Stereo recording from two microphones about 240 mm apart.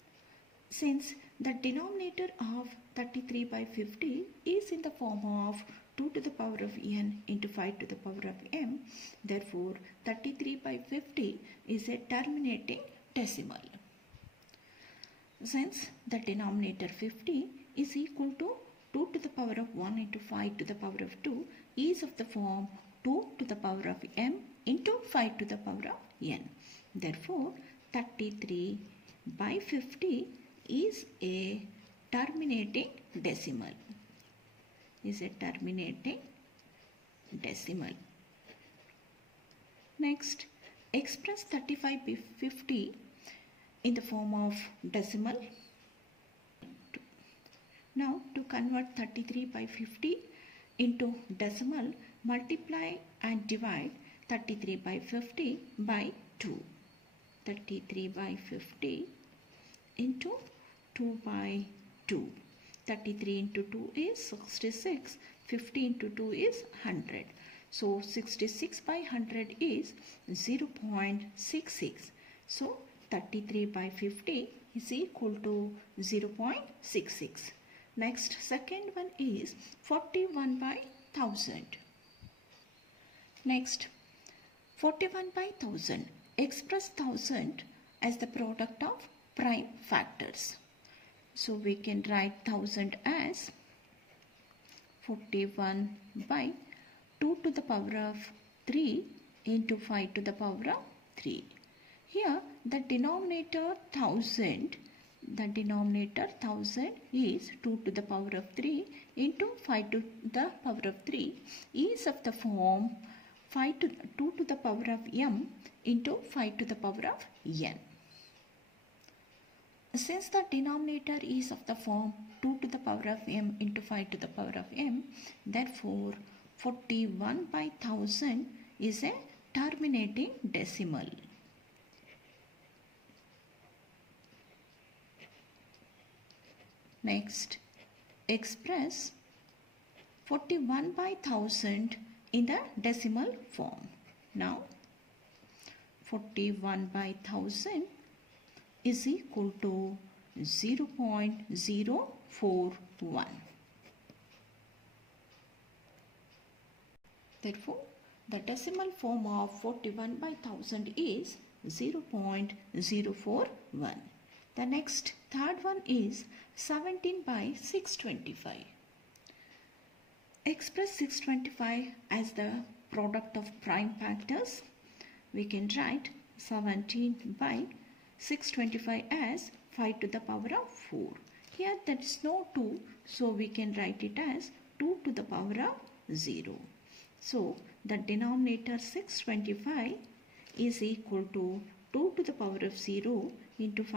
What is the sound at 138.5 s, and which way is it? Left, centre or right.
A woman's voice, left.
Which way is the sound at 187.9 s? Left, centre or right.
Left.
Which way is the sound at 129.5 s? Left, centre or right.
Left.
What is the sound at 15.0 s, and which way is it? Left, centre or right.
A woman's voice, left.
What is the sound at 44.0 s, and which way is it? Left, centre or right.
A woman's voice, left.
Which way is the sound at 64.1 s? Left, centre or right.
Left.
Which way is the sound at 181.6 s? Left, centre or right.
Left.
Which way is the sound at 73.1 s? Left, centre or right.
Left.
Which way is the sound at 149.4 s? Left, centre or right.
Left.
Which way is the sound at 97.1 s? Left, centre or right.
Left.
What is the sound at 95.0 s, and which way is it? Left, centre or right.
Speech, left.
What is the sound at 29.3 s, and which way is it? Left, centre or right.
A woman's voice, left.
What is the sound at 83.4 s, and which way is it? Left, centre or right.
A woman's voice, left.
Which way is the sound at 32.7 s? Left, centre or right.
Left.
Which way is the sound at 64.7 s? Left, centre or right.
Left.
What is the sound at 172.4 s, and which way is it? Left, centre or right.
A woman's voice, left.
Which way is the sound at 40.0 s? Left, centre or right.
Left.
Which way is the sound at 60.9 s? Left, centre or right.
Left.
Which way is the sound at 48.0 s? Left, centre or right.
Left.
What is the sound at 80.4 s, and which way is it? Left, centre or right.
A woman's voice, left.